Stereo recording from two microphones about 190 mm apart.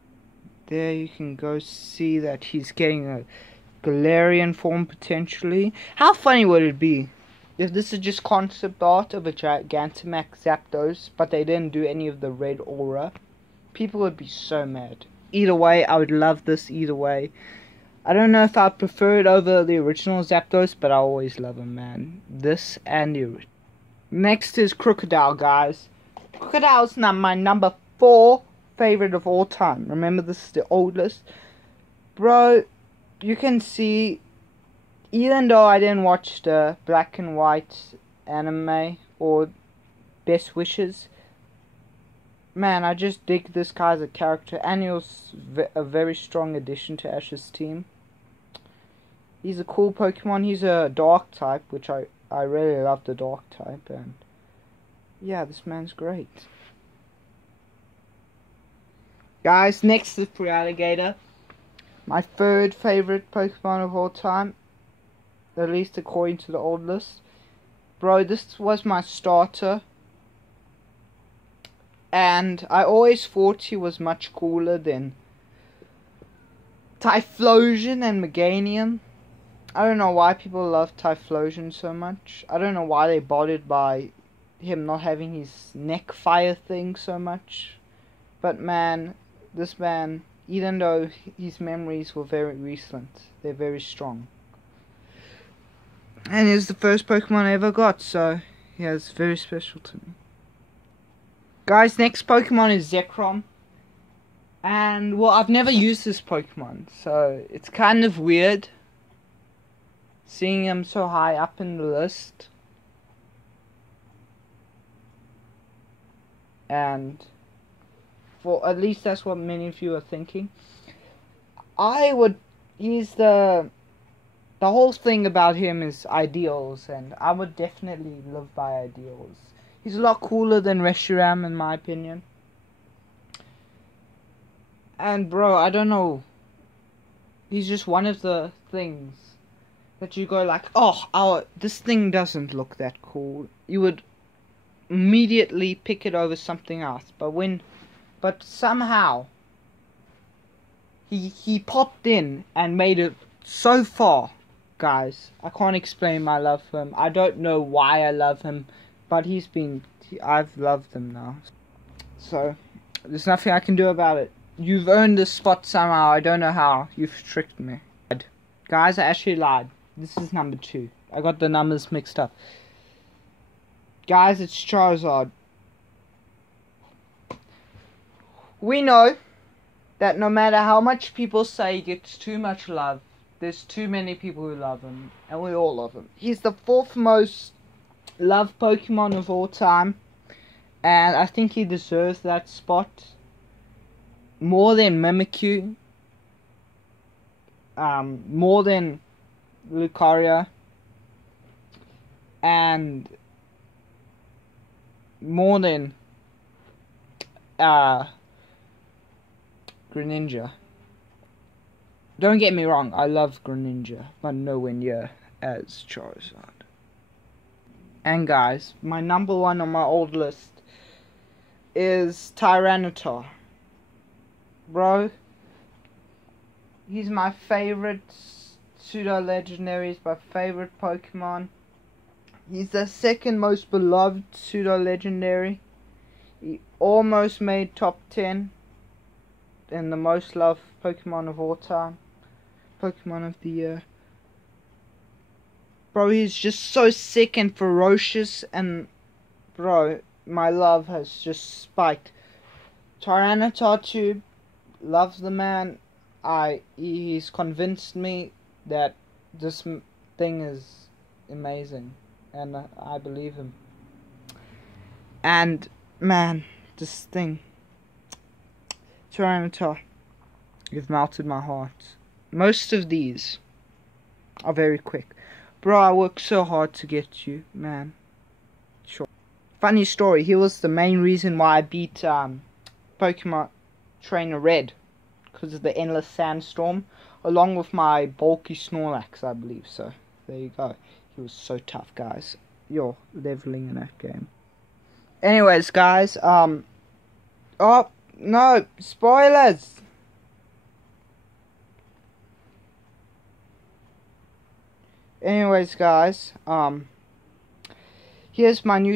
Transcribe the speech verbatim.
There you can go see that he's getting a Galarian form potentially. How funny would it be if this is just concept art of a Gigantamax Zapdos, but they didn't do any of the red aura? People would be so mad. Either way, I would love this either way. I don't know if I'd prefer it over the original Zapdos, but I always love him, man. This and the original. Next is Crocodile, guys. Crocodile's not my number four favorite of all time. Remember, this is the oldest. Bro, you can see, even though I didn't watch the black and white anime or Best Wishes, man, I just dig this guy as a character, and he was a very strong addition to Ash's team. He's a cool Pokemon. He's a dark type, which I, I really love the dark type, and yeah, this man's great. Guys, next is Feraligatr. My third favorite Pokemon of all time, at least according to the old list. Bro, this was my starter, and I always thought he was much cooler than Typhlosion and Meganium. I don't know why people love Typhlosion so much. I don't know why they bothered by him not having his neck fire thing so much. But man, this man, even though his memories were very recent, they're very strong. And he's the first Pokemon I ever got, so yeah, it's very special to me. Guys, next Pokemon is Zekrom. And, well, I've never used this Pokemon, so it's kind of weird seeing him so high up in the list. And, for at least that's what many of you are thinking. I would, he's the, the whole thing about him is ideals, and I would definitely live by ideals. He's a lot cooler than Reshiram in my opinion. And bro, I don't know, he's just one of the things that you go like, oh, our, this thing doesn't look that cool. You would immediately pick it over something else. But when, but somehow, he, he popped in and made it so far, guys. I can't explain my love for him. I don't know why I love him, but he's been, I've loved him now. So, there's nothing I can do about it. You've earned this spot somehow. I don't know how. You've tricked me. Guys, I actually lied. This is number two. I got the numbers mixed up. Guys, it's Charizard. We know that no matter how much people say he gets too much love, there's too many people who love him, and we all love him. He's the fourth most loved Pokemon of all time, and I think he deserves that spot more than Mimikyu, um, more than Lucario, and more than uh, Greninja. Don't get me wrong, I love Greninja, but nowhere near as Charizard. And guys, my number one on my old list is Tyranitar. Bro, he's my favorite pseudo-legendary, he's my favorite Pokemon. He's the second most beloved pseudo-legendary. He almost made top ten in the most loved Pokemon of all time. Pokemon of the year. Bro, he's just so sick and ferocious, and bro, my love has just spiked. Tyranitar Tube, loves the man. I he's convinced me that this thing is amazing, and uh, I believe him. And man, this thing, Tyranitar, you've melted my heart. Most of these are very quick. Bro, I worked so hard to get you, man. Sure. Funny story, he was the main reason why I beat um, Pokemon Trainer Red. Because of the endless sandstorm. Along with my bulky Snorlax, I believe. So, there you go. He was so tough, guys. You're leveling in that game. Anyways, guys. Um. Oh, no. Spoilers. Anyways, guys, um, here's my new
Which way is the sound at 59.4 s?
15° left (ahead or behind).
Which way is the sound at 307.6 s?
10° right (ahead or behind).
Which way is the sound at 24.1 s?
10° left (ahead or behind).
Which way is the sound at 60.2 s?
45° left (ahead or behind).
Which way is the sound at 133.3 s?
25° left (ahead or behind).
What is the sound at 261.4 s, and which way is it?
Speech, 20° left (ahead or behind).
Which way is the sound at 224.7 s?
5° left (ahead or behind).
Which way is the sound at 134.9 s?
30° left (ahead or behind).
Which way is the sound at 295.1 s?
15° left (ahead or behind).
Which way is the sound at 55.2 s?
10° right (ahead or behind).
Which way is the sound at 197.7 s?
25° left (ahead or behind).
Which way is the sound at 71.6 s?
5° right (ahead or behind).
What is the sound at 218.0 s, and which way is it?
Speech, 15° left (ahead or behind).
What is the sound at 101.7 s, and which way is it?
Speech, 10° right (ahead or behind).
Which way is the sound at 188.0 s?
20° left (ahead or behind).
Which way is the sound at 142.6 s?
15° right (ahead or behind).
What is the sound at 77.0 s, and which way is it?
Speech, 10° right (ahead or behind).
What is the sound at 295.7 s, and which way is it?
Speech, 10° right (ahead or behind).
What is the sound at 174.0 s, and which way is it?
Speech, 30° left (ahead or behind).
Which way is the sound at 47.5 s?
10° right (ahead or behind).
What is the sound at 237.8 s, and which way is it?
Speech, 10° left (ahead or behind).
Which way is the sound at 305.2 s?
10° right (ahead or behind).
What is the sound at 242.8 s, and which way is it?
Speech, centre (ahead or behind).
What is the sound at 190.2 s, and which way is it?
Speech, 15° left (ahead or behind).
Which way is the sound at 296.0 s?
20° right (ahead or behind).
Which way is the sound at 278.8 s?
10° right (ahead or behind).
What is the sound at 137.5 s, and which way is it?
Speech, 20° left (ahead or behind).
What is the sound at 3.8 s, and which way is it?
Speech, centre (ahead or behind).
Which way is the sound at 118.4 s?
25° left (ahead or behind).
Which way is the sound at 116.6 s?
10° left (ahead or behind).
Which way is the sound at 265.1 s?
10° right (ahead or behind).